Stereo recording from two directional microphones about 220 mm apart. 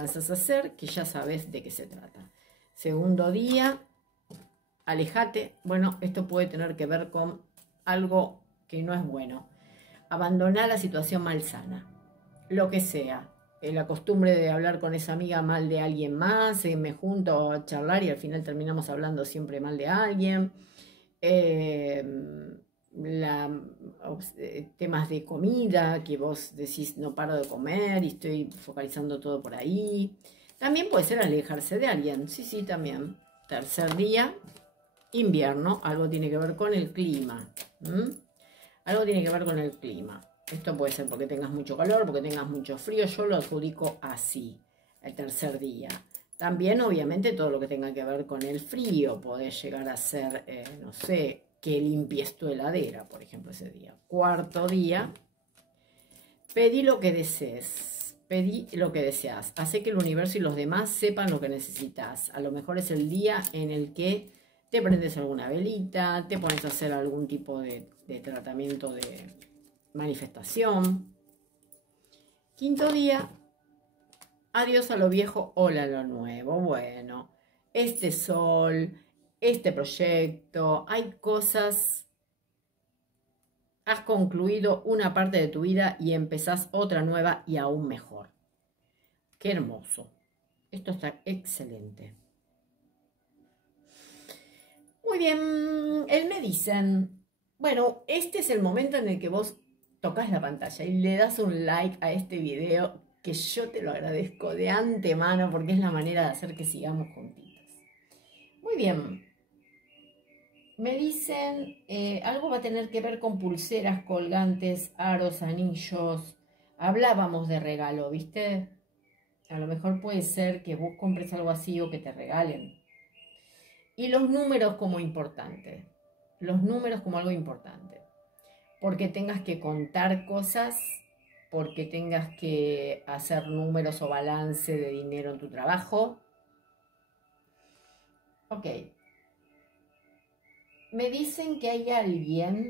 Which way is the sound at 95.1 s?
55° right (ahead or behind).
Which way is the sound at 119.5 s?
45° right (ahead or behind).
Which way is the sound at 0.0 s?
55° right (ahead or behind).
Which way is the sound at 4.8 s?
55° right (ahead or behind).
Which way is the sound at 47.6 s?
55° right (ahead or behind).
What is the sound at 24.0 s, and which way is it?
Speech, 50° right (ahead or behind).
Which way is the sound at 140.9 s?
45° right (ahead or behind).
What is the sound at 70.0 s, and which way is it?
Speech, 55° right (ahead or behind).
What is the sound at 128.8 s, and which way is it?
Speech, 45° right (ahead or behind).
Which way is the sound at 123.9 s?
45° right (ahead or behind).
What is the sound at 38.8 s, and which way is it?
Speech, 55° right (ahead or behind).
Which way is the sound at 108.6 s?
45° right (ahead or behind).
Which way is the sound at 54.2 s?
55° right (ahead or behind).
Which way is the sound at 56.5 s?
55° right (ahead or behind).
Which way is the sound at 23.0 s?
50° right (ahead or behind).